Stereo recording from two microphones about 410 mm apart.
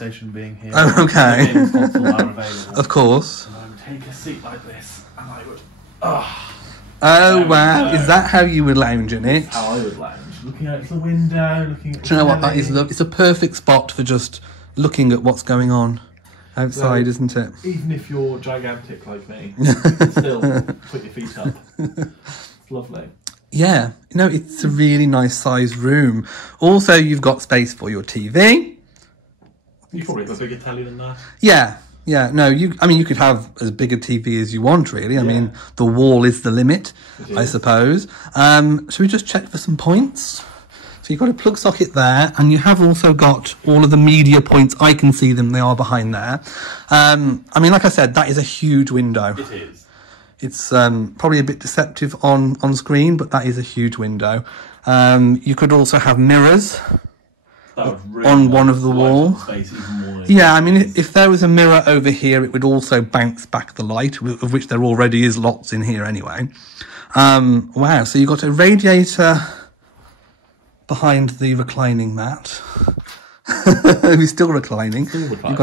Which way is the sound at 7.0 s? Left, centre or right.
Centre.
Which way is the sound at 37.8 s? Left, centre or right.
Centre.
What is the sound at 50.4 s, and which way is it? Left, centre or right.
Speech, centre.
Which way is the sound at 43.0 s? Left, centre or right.
Right.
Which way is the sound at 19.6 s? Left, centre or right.
Centre.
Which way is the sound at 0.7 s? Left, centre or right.
Centre.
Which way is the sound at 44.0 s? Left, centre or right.
Centre.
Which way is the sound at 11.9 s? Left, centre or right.
Centre.